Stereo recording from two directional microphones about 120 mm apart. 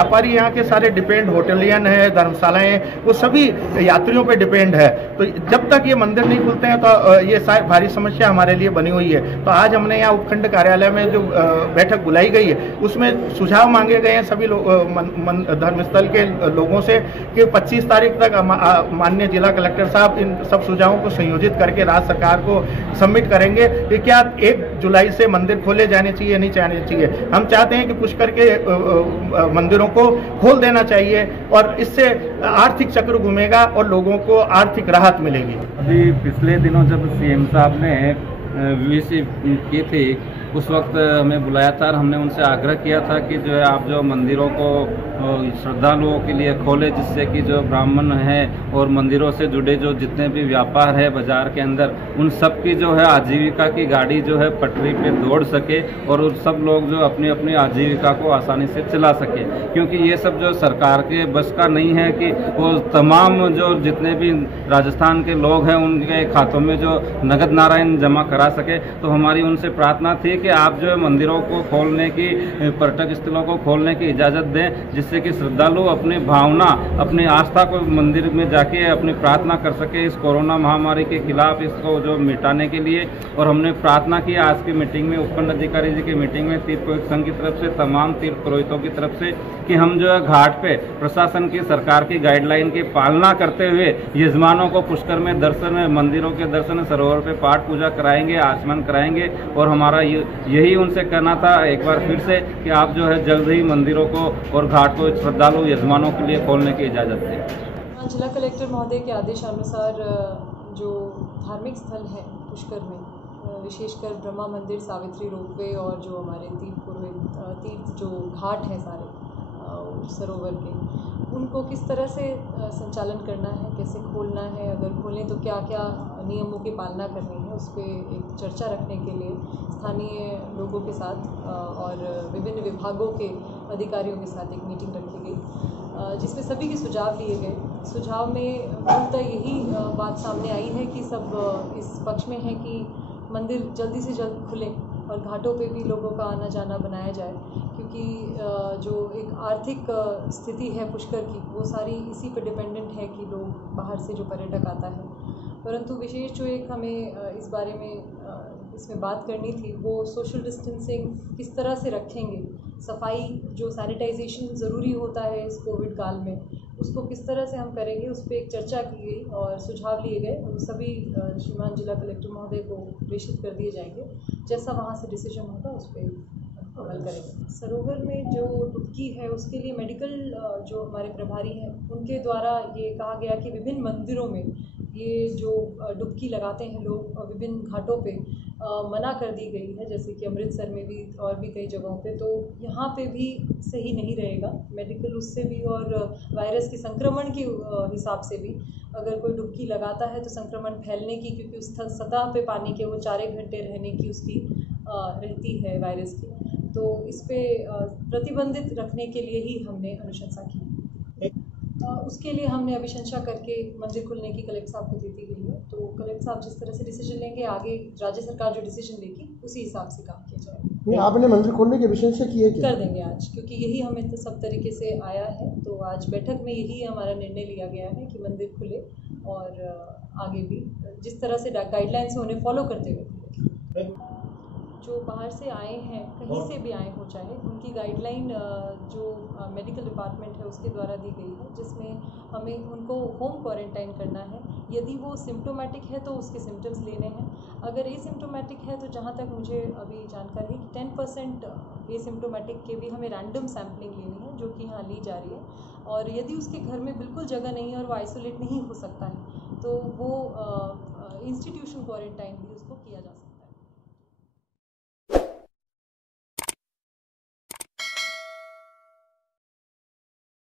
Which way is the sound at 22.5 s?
25° right (ahead or behind).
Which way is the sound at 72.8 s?
30° right (ahead or behind).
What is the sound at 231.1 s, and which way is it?
A woman's voice, 15° left (ahead or behind).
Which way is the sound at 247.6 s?
10° left (ahead or behind).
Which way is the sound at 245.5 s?
15° left (ahead or behind).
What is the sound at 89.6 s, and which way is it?
Speech, 15° right (ahead or behind).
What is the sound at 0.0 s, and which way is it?
A man's voice, 25° right (ahead or behind).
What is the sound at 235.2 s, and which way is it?
A woman's voice, 10° left (ahead or behind).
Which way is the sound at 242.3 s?
15° left (ahead or behind).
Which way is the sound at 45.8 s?
15° right (ahead or behind).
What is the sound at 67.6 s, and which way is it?
A man's voice, 25° right (ahead or behind).